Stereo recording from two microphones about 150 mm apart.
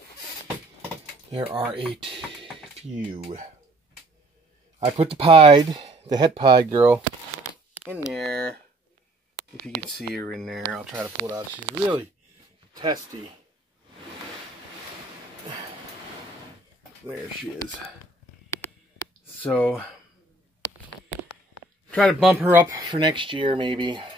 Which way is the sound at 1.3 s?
40° right (ahead or behind).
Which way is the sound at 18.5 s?
15° left (ahead or behind).